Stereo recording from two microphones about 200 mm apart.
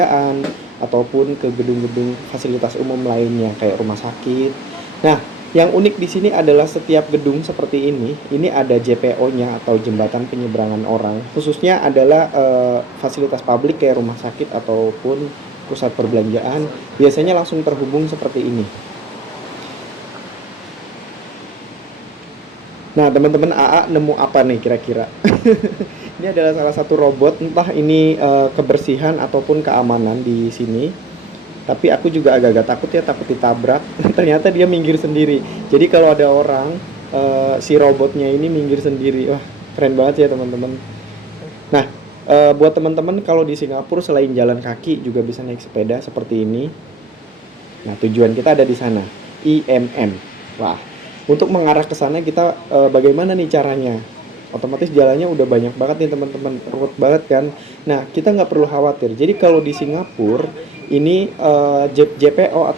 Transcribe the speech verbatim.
ataupun ke gedung-gedung fasilitas umum lainnya kayak rumah sakit. Nah, yang unik di sini adalah setiap gedung seperti ini, ini ada J P O-nya atau jembatan penyeberangan orang. Khususnya adalah eh, fasilitas publik kayak rumah sakit ataupun pusat perbelanjaan, biasanya langsung terhubung seperti ini. Nah, teman-teman, A A nemu apa nih kira-kira? Ini adalah salah satu robot, entah ini uh, kebersihan ataupun keamanan di sini. Tapi aku juga agak-agak takut ya, takut ditabrak. Ternyata dia minggir sendiri. Jadi kalau ada orang, uh, si robotnya ini minggir sendiri. Wah, keren banget ya teman-teman. Nah, uh, buat teman-teman kalau di Singapura selain jalan kaki juga bisa naik sepeda seperti ini. Nah, tujuan kita ada di sana, I M M. Wah, untuk mengarah ke sana kita uh, bagaimana nih caranya? Otomatis jalannya udah banyak banget nih teman-teman, ruwet banget kan. Nah, kita nggak perlu khawatir. Jadi kalau di Singapura ini uh, J P O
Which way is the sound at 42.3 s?
35° right (ahead or behind).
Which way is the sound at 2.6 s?
35° right (ahead or behind).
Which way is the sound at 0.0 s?
40° right (ahead or behind).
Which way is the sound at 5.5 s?
35° right (ahead or behind).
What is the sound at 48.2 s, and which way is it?
A man's voice, 35° right (ahead or behind).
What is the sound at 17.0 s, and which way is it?
Speech, 35° right (ahead or behind).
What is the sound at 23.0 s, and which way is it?
A man's voice, 40° right (ahead or behind).